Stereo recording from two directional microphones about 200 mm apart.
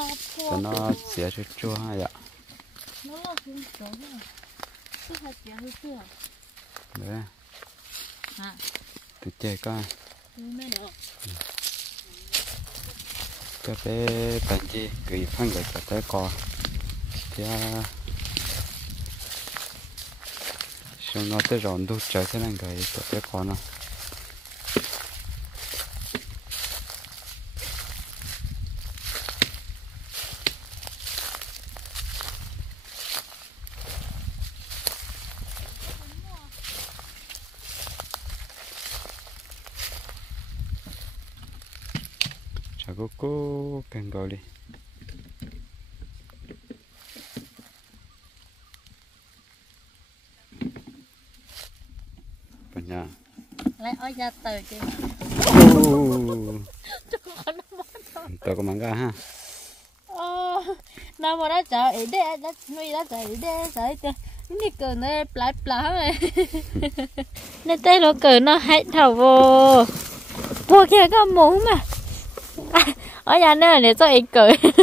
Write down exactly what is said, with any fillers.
cho nó sẽ sẽ chua hay ạ nó là không xấu rồi cứ phải chén được chưa đấy hả tụi chơi coi cái bé bạn chi gửi phân gửi cả tới cò thì xong nó tới rộn đút trời thế này gửi cả tới cò nó cô cô càng gọi đi bên nhà lấy oi ra từ chứ tôi có mang ra ha nào mà đã chờ ý đấy đã nuôi đã chờ ý đấy sợ chứ cái cờ nó plá plá này nên tay nó cờ nó hết thầu vô vô kia có muốn mà ở nhà nơi này để cho anh cười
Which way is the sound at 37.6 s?
5° right (ahead or behind).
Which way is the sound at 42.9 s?
Centre (ahead or behind).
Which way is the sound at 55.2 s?
15° left (ahead or behind).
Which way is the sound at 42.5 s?
10° left (ahead or behind).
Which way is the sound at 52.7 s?
Centre (ahead or behind).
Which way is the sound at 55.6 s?
Centre (ahead or behind).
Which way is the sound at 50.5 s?
60° left (ahead or behind).